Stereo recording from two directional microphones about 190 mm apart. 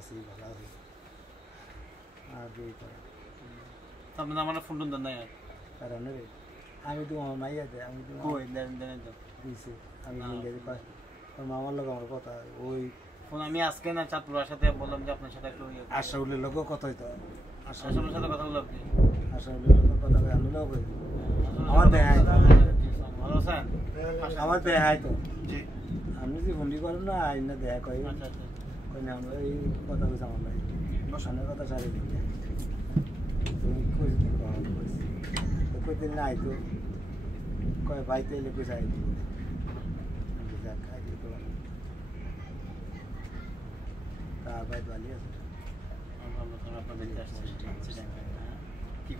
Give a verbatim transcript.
আপনার আমার phone tone দেন নাই কারণ রে আমি তো আমার মাইয়া দে আমি তো কই দেন দেন তো দিছে আমি ইংরেজি পাস আর মামার লোক আমার কথা ওই ফোন আমি আজকে না চাঁদপুরের সাথে বললাম যে আপনার সাথে একটু আশাউলের লোক কথা হইতো আশাউলের সাথে কথা বললাম আশাউলের লোক কথা কই আমি লোক আমার দেখাই ভালো আছেন আমার দেখাই তো জি আপনি যে ফোন করেন না আইনা দেখা কই আচ্ছা আচ্ছা কই না আমরা এই কথা বলছি আমার ভাই বসানোর কথা সারি দিই তুমি কই দিই তো কই দিন নাই তো কই বাইতে এলে কই যাই যা খাই তো তা ভাই ভালো আছে আমরা আমরা আপনাদের কাছে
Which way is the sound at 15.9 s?
15° left (ahead or behind).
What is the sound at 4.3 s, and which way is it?
Speech, 10° right (ahead or behind).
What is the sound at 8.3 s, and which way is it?
Speech, 10° right (ahead or behind).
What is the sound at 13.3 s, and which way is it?
Speech, 10° right (ahead or behind).